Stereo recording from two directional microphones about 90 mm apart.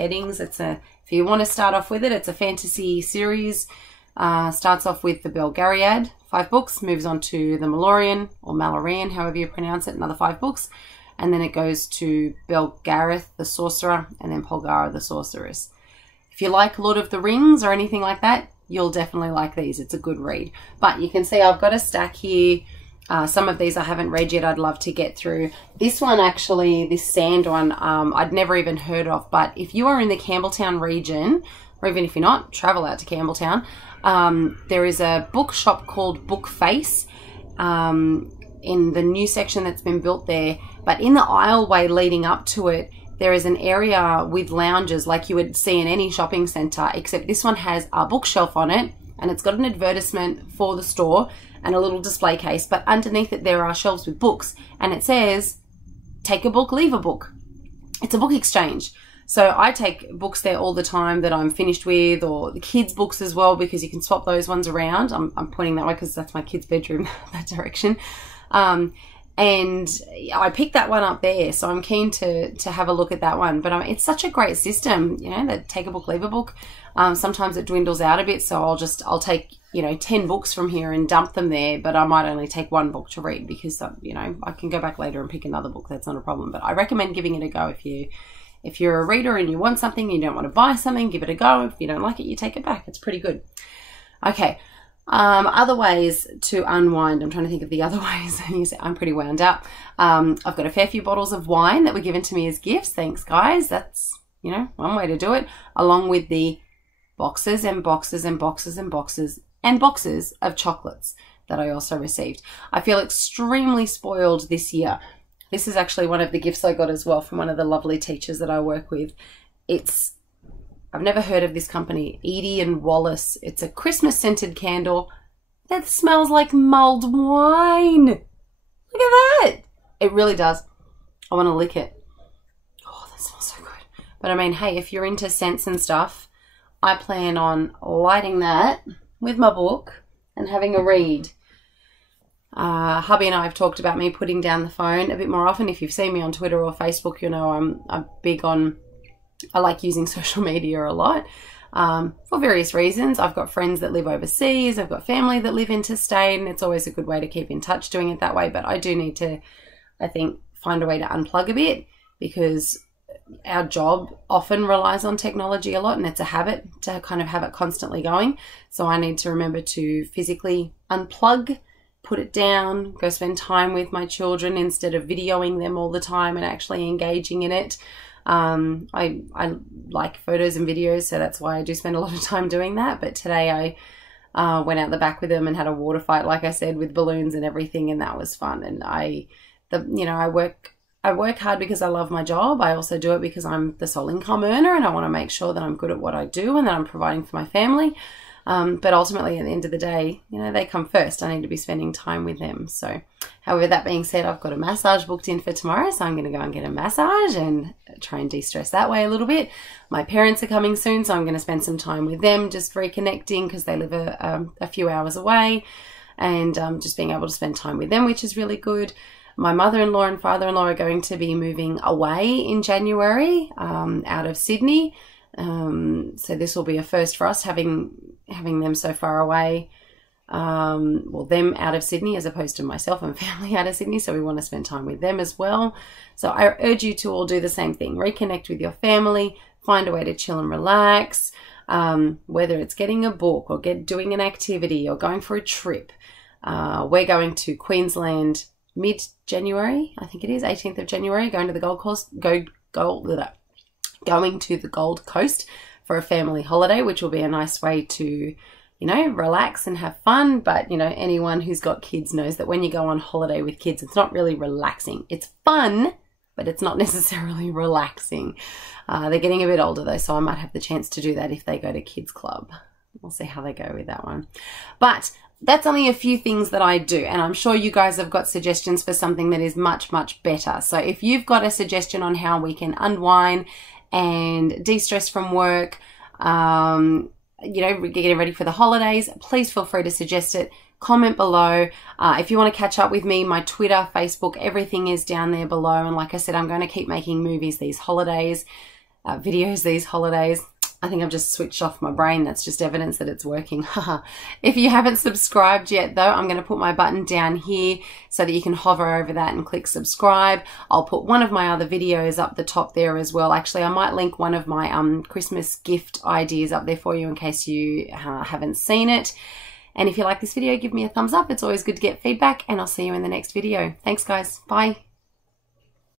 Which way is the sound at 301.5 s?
15° right (ahead or behind).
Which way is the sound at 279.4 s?
15° right (ahead or behind).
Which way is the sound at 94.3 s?
20° right (ahead or behind).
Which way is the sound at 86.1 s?
20° right (ahead or behind).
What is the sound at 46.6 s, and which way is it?
Speech, 15° right (ahead or behind).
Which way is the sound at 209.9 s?
20° right (ahead or behind).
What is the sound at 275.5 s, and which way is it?
Speech, 15° right (ahead or behind).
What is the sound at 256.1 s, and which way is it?
Speech, 15° right (ahead or behind).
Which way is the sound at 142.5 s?
25° right (ahead or behind).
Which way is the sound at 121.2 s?
15° right (ahead or behind).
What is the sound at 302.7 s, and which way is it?
Speech, 15° right (ahead or behind).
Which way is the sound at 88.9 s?
20° right (ahead or behind).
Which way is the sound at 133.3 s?
15° right (ahead or behind).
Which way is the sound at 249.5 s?
10° right (ahead or behind).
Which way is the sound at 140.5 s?
15° right (ahead or behind).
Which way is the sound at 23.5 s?
15° right (ahead or behind).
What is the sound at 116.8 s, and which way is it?
Speech, 15° right (ahead or behind).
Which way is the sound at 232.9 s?
15° right (ahead or behind).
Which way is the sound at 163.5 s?
15° right (ahead or behind).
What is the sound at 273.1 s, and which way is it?
Speech, 15° right (ahead or behind).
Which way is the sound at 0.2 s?
20° right (ahead or behind).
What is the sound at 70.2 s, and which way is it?
Speech, 15° right (ahead or behind).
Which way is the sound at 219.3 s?
20° right (ahead or behind).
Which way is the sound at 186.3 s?
15° right (ahead or behind).